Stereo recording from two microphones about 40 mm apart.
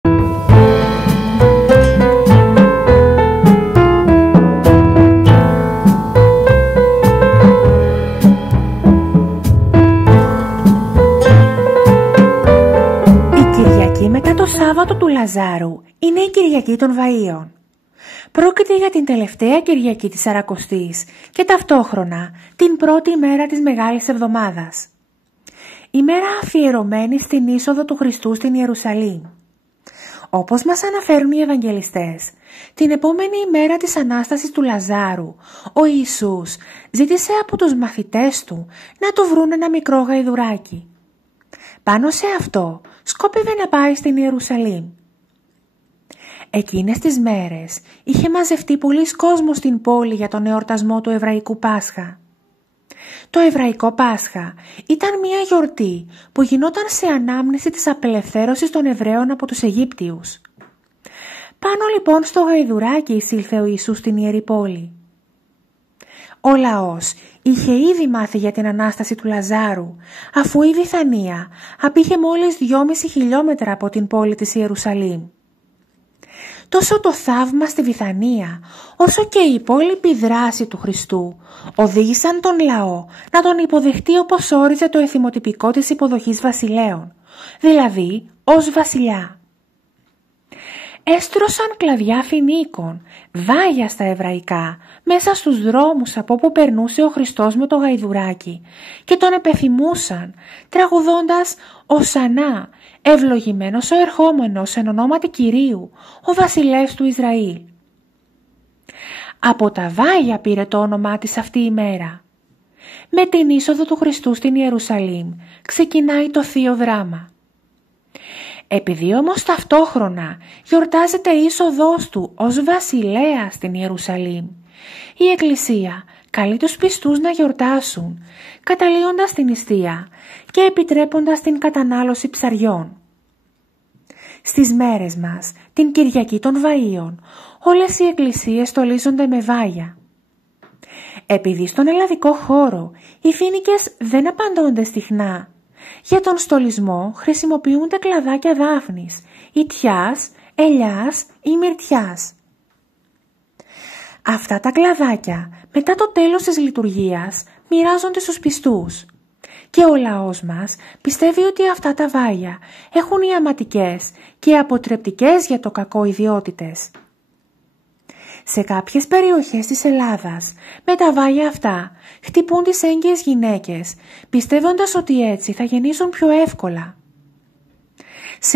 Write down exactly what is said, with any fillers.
Μετά το Σάββατο του Λαζάρου είναι η Κυριακή των Βαΐων. Πρόκειται για την τελευταία Κυριακή της Σαρακοστής και ταυτόχρονα την πρώτη μέρα της Μεγάλης Εβδομάδας. Η μέρα αφιερωμένη στην είσοδο του Χριστού στην Ιερουσαλήμ. Όπως μας αναφέρουν οι Ευαγγελιστές, την επόμενη ημέρα της Ανάστασης του Λαζάρου, ο Ιησούς ζήτησε από τους μαθητές του να του βρουν ένα μικρό γαϊδουράκι. Πάνω σε αυτό σκόπευε να πάει στην Ιερουσαλήμ. Εκείνες τις μέρες είχε μαζευτεί πολλής κόσμος στην πόλη για τον εορτασμό του Εβραϊκού Πάσχα. Το Εβραϊκό Πάσχα ήταν μια γιορτή που γινόταν σε ανάμνηση της απελευθέρωσης των Εβραίων από τους Αιγύπτιους. Πάνω λοιπόν στο γαϊδουράκι εισήλθε ο Ιησούς στην Ιερή Πόλη. Ο λαός είχε ήδη μάθει για την Ανάσταση του Λαζάρου, αφού η Βιθανία απήχε μόλις δυόμισι χιλιόμετρα από την πόλη της Ιερουσαλήμ. Τόσο το θαύμα στη Βιθανία, όσο και η υπόλοιπη δράση του Χριστού οδήγησαν τον λαό να τον υποδεχτεί όπως όριζε το εθιμοτυπικό της υποδοχής βασιλέων, δηλαδή ως βασιλιά. Έστρωσαν κλαδιά φοινίκων, βάγια στα εβραϊκά, μέσα στους δρόμους από όπου περνούσε ο Χριστός με το γαϊδουράκι και τον επεφημούσαν, τραγουδώντας «Οσανά, ευλογημένος ο ερχόμενος εν ονόματι Κυρίου, ο βασιλεύς του Ισραήλ». Από τα βάγια πήρε το όνομά της αυτή η μέρα. Με την είσοδο του Χριστού στην Ιερουσαλήμ ξεκινάει το θείο δράμα. Επειδή όμως ταυτόχρονα γιορτάζεται η είσοδός του ως βασιλέα στην Ιερουσαλήμ, η Εκκλησία καλεί τους πιστούς να γιορτάσουν, καταλύοντας την νηστεία και επιτρέποντας την κατανάλωση ψαριών. Στις μέρες μας, την Κυριακή των Βαΐων, όλες οι εκκλησίες στολίζονται με βάγια. Επειδή στον ελλαδικό χώρο οι φοίνικες δεν απαντώνται συχνά, για τον στολισμό χρησιμοποιούνται κλαδάκια δάφνης, ιτιάς, ελιάς ή μυρτιάς. Αυτά τα κλαδάκια μετά το τέλος της λειτουργίας μοιράζονται στους πιστούς και ο λαός μας πιστεύει ότι αυτά τα βάγια έχουν ιαματικές και αποτρεπτικές για το κακό ιδιότητες. Σε κάποιες περιοχές της Ελλάδας με τα βάγια αυτά χτυπούν τις έγκυες γυναίκες, πιστεύοντας ότι έτσι θα γεννήσουν πιο εύκολα.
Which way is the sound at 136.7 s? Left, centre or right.
Right.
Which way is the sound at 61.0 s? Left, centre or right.
Right.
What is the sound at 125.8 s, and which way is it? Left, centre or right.
A woman's voice, centre.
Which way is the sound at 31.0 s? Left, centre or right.
Right.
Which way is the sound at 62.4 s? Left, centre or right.
Right.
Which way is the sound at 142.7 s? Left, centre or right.
Right.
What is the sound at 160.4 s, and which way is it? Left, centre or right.
A woman's voice, right.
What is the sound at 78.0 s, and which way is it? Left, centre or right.
Speech, right.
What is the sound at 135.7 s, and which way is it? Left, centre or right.
Speech, right.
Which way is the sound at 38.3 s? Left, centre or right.
Centre.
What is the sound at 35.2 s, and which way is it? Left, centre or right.
A woman's voice, centre.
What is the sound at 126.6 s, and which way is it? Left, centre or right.
Speech, centre.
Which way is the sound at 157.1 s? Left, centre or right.
Right.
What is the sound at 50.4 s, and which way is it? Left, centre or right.
A woman's voice, centre.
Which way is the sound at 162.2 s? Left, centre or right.
Right.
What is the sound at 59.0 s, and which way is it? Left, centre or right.
Speech, right.